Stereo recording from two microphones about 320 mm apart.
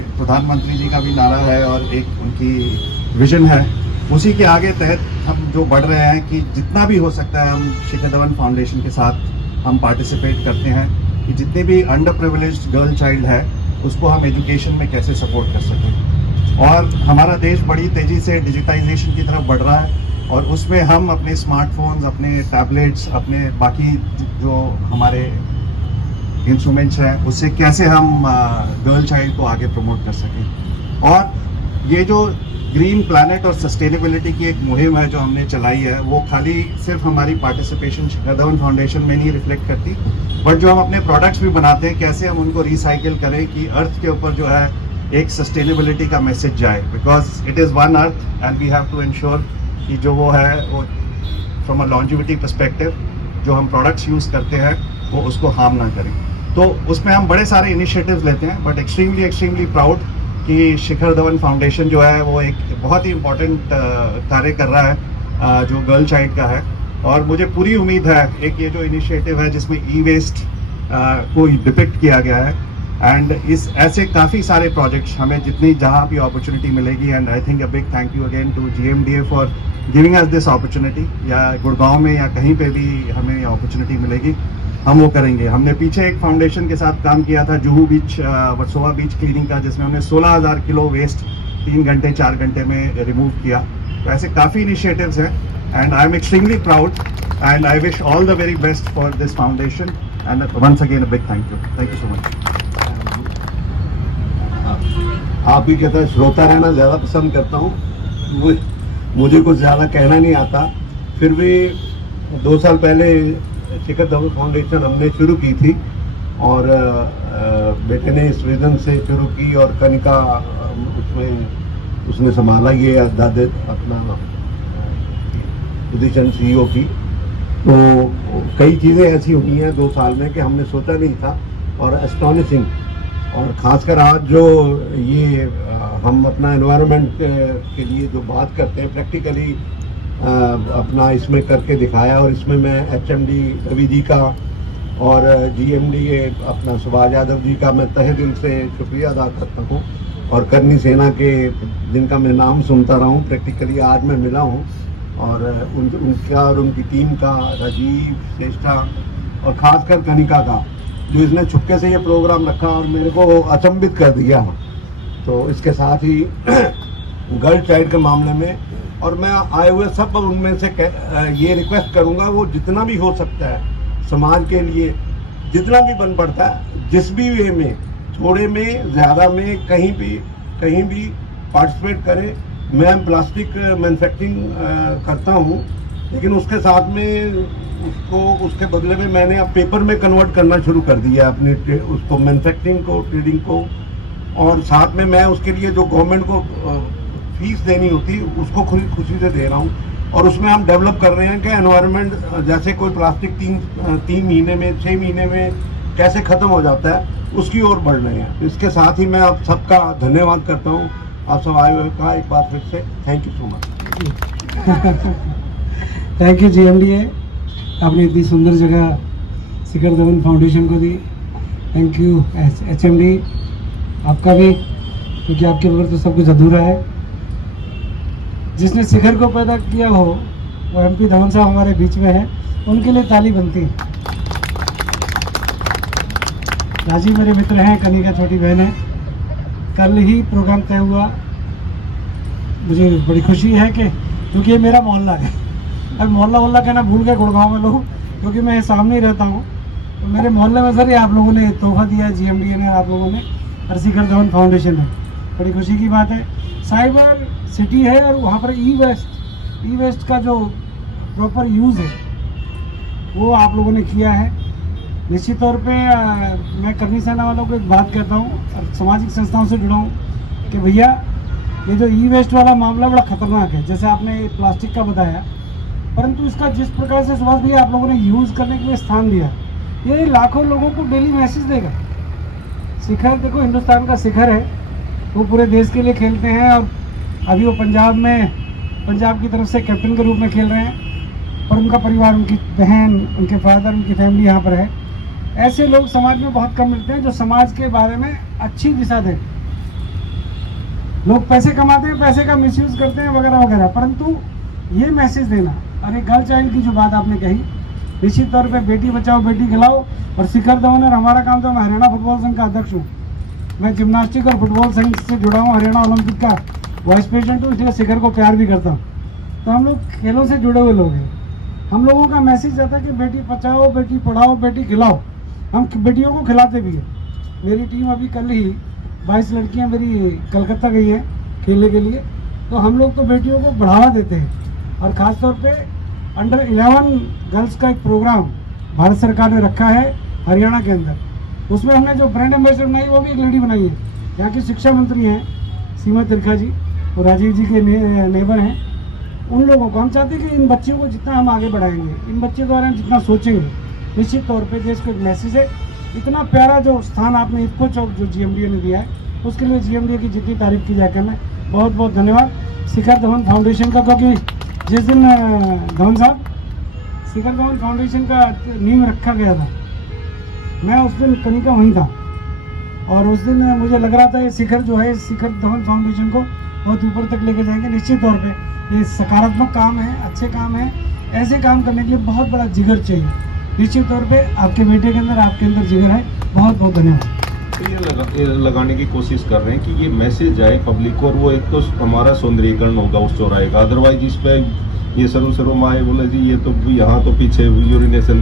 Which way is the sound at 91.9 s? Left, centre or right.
Left.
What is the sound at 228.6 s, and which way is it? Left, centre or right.
Speech, centre.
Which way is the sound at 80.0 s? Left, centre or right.
Left.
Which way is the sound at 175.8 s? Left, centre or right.
Left.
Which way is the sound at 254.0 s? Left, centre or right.
Left.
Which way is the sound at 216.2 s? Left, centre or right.
Centre.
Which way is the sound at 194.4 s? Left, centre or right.
Left.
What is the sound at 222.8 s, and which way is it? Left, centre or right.
Speech, centre.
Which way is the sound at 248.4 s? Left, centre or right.
Centre.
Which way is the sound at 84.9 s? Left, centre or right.
Left.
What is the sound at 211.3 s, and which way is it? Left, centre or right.
Speech, left.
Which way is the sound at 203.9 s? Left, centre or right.
Left.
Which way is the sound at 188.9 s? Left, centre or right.
Left.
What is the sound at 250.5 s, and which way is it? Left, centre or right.
A man's voice, centre.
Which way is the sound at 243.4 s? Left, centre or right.
Centre.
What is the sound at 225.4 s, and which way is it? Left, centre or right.
Speech, centre.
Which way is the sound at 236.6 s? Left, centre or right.
Centre.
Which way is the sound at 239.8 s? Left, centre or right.
Left.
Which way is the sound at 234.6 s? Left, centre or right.
Left.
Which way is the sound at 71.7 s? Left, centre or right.
Left.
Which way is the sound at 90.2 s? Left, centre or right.
Left.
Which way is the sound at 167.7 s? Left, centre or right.
Left.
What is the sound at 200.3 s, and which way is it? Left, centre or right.
Speech, left.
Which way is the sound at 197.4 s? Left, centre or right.
Left.